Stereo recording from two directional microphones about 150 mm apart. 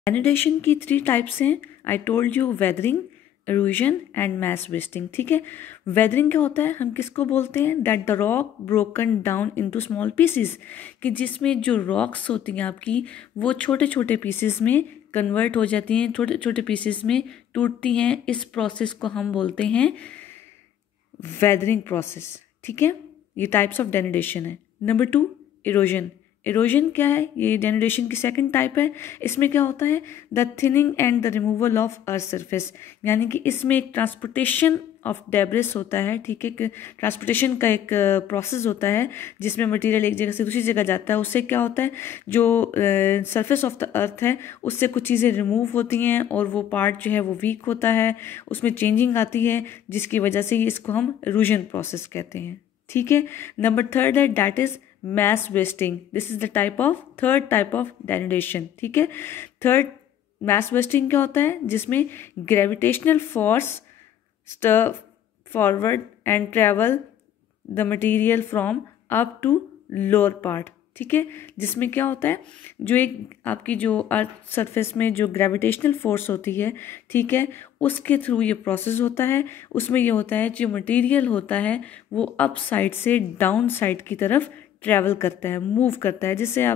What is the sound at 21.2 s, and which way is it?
Speech, 15° left (ahead or behind).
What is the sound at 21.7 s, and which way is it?
Speech, 15° left (ahead or behind).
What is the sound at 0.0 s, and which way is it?
Speech, 15° left (ahead or behind).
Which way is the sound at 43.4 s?
15° left (ahead or behind).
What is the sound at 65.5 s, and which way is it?
A woman's voice, 15° left (ahead or behind).